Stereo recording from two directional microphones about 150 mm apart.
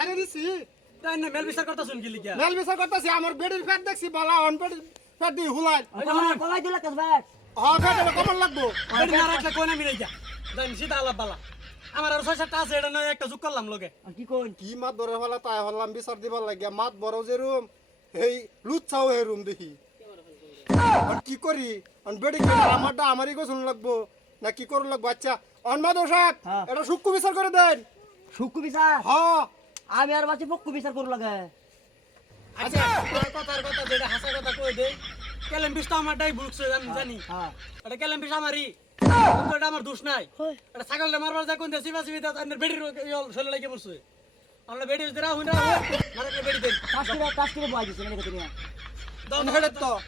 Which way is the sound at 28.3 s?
65° right (ahead or behind).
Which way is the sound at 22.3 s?
Centre (ahead or behind).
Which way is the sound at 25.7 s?
45° right (ahead or behind).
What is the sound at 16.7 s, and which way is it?
Speech, 20° right (ahead or behind).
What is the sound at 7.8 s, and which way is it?
Speech, centre (ahead or behind).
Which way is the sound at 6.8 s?
40° right (ahead or behind).